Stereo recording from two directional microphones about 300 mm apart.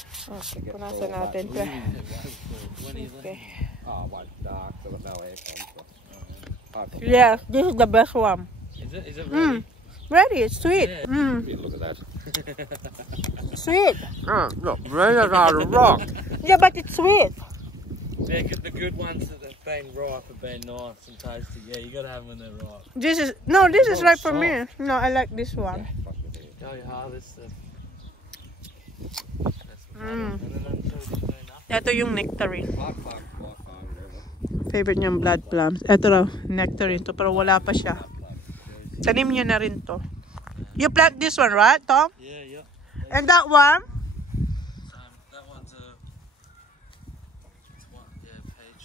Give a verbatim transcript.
Okay, punasan natin pa. Okay. Ah, well, dark, so that way it comes. Yes, this is the best one. Is it? Is it ready? Mm. Ready, it's sweet. Yeah. Mm. Look at that. Sweet. Oh, look, right out of the rock. Yeah, but it's sweet. Yeah, the good ones that have been ripe have been nice and tasty. Yeah, you gotta have them when they're ripe. This is no, this oh, is right for me. No, I like this one. Yeah, oh, you harvest them. Mm. Ito yung nectarine. Favorite niyang blood plums. Ito raw, nectarine to, pero wala pa siya. Tanim niya na rin to. You plant this one, right, Tom? Yeah, yeah. And that one?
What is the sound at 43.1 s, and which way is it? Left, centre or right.
Speech, centre.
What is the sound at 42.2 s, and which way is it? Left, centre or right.
Speech, right.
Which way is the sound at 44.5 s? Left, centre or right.
Centre.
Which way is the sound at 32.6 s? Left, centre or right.
Centre.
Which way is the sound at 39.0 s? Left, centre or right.
Centre.